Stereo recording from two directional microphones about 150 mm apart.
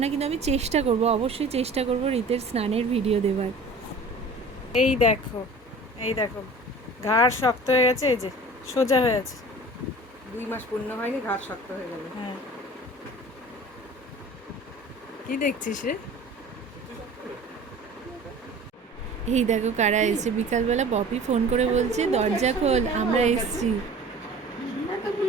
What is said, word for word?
না, কিন্তু আমি চেষ্টা করব, অবশ্যই চেষ্টা করব রীতের স্নানের ভিডিও দেওয়ার। এই দেখো, এই দেখো ঘাড় শক্ত হয়ে গেছে, এই যে সোজা হয়ে আছে, দুই মাস পূর্ণ হয়নি ঘাড় শক্ত হয়ে গেল। হ্যাঁ, কি দেখছিস রে? এই দেখো কারা এসে। বিকালবেলা পপি ফোন করে বলছে দরজা খোল, আমরা এসছি।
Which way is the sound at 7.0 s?
20° left (ahead or behind).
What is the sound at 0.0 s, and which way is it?
Speech, 45° right (ahead or behind).